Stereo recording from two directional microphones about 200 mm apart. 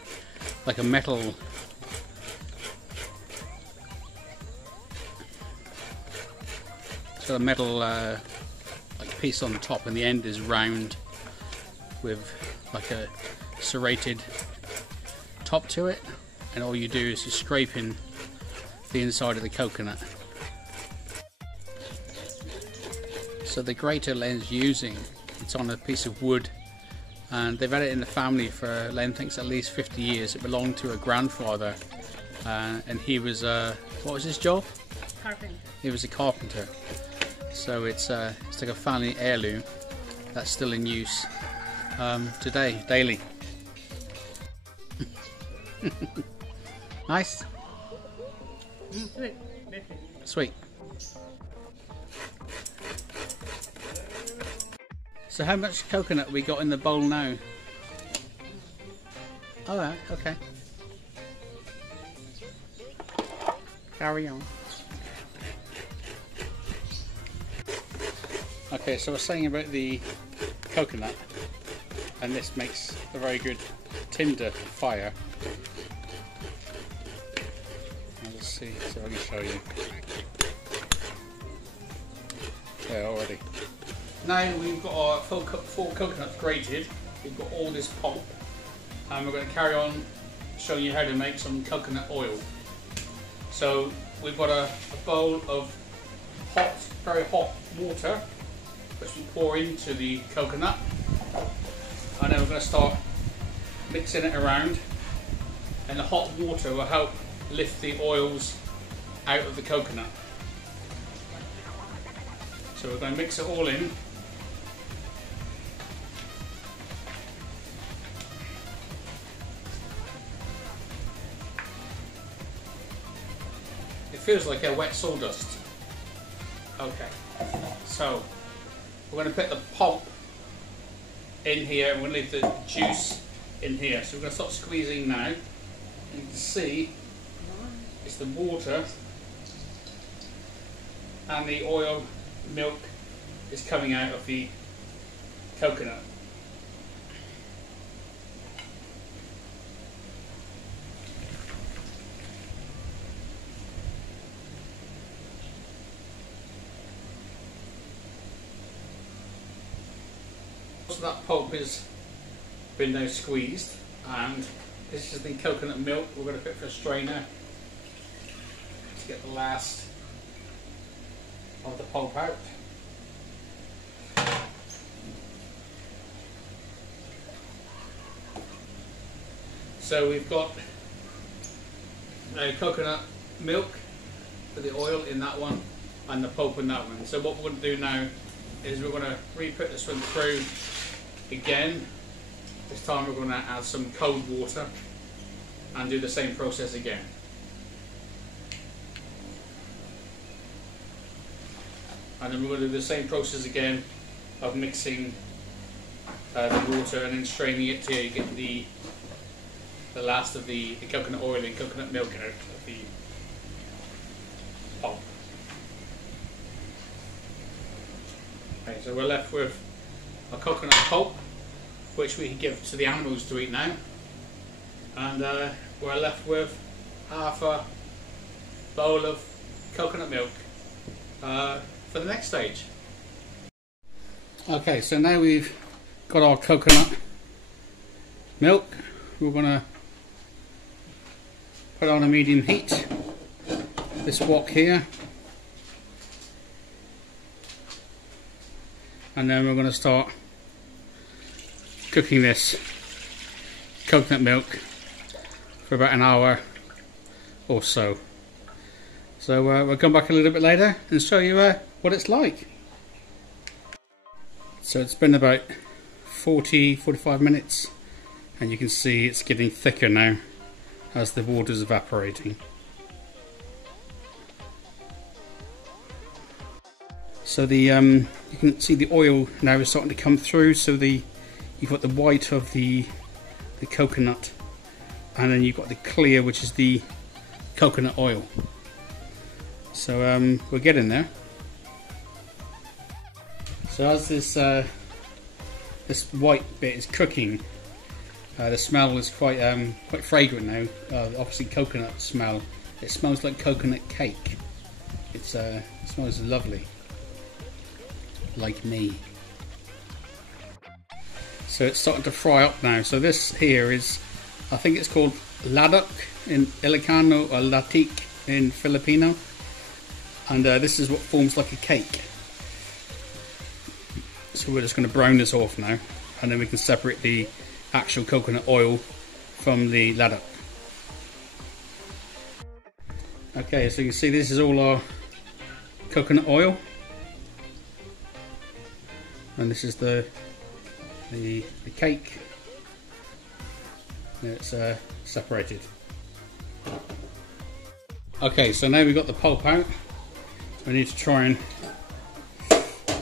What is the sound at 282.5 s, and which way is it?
Speech, 60° left (ahead or behind).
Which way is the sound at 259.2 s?
60° left (ahead or behind).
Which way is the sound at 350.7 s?
60° left (ahead or behind).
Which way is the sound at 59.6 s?
5° right (ahead or behind).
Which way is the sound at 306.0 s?
55° left (ahead or behind).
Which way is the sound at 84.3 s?
Centre (ahead or behind).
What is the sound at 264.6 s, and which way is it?
Speech, 60° left (ahead or behind).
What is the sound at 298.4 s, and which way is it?
Speech, 60° left (ahead or behind).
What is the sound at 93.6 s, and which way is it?
Speech, centre (ahead or behind).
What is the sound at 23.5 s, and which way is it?
Speech, centre (ahead or behind).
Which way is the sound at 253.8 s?
55° left (ahead or behind).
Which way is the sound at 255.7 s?
60° left (ahead or behind).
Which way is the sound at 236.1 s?
60° left (ahead or behind).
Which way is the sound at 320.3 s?
55° left (ahead or behind).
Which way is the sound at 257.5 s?
60° left (ahead or behind).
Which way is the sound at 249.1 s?
60° left (ahead or behind).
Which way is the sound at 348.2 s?
30° left (ahead or behind).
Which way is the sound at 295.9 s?
60° left (ahead or behind).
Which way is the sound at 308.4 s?
50° left (ahead or behind).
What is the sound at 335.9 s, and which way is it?
Speech, 60° left (ahead or behind).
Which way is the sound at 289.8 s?
50° left (ahead or behind).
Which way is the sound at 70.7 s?
Centre (ahead or behind).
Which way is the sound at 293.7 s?
50° left (ahead or behind).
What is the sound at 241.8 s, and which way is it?
Speech, 45° left (ahead or behind).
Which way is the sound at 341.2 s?
60° left (ahead or behind).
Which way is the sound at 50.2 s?
5° right (ahead or behind).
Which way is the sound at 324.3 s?
60° left (ahead or behind).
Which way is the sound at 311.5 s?
60° left (ahead or behind).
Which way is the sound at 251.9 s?
60° left (ahead or behind).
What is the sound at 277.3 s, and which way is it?
Speech, 55° left (ahead or behind).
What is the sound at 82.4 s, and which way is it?
Music, centre (ahead or behind).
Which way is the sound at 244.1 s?
55° left (ahead or behind).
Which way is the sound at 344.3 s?
60° left (ahead or behind).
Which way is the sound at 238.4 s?
60° left (ahead or behind).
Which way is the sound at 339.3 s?
60° left (ahead or behind).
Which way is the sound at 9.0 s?
Centre (ahead or behind).